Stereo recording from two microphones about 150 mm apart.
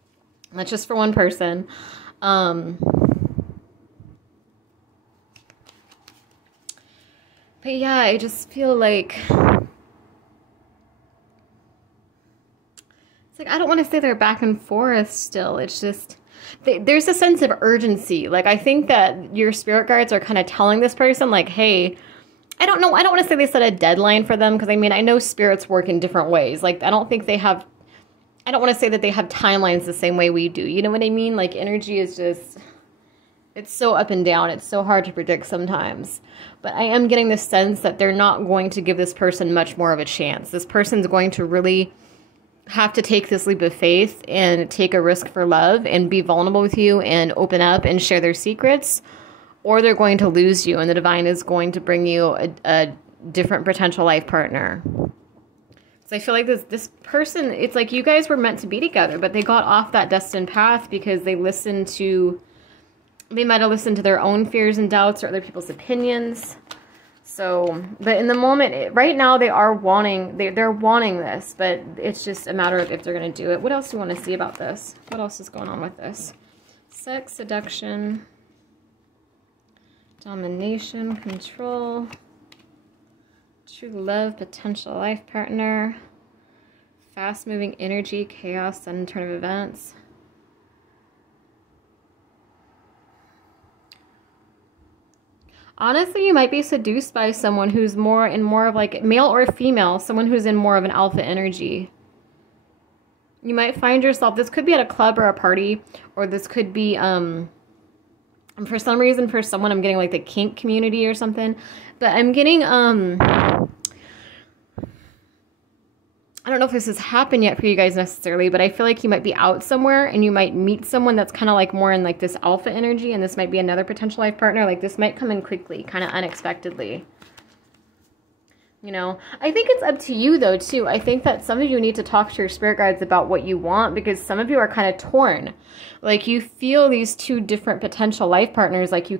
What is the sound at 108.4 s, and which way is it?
Speech, 40° right (ahead or behind).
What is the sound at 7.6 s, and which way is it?
A woman's voice, 45° right (ahead or behind).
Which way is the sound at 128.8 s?
10° right (ahead or behind).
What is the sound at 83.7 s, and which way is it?
Speech, 40° right (ahead or behind).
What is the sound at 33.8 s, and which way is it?
A woman's voice, 35° right (ahead or behind).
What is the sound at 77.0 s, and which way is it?
Speech, 40° right (ahead or behind).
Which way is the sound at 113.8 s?
70° right (ahead or behind).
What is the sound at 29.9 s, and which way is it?
Speech, 55° right (ahead or behind).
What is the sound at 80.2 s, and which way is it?
Speech, 45° right (ahead or behind).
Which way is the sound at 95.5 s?
50° right (ahead or behind).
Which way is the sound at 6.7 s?
45° right (ahead or behind).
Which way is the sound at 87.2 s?
50° right (ahead or behind).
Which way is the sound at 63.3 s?
55° right (ahead or behind).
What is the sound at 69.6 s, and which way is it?
A woman's voice, 15° right (ahead or behind).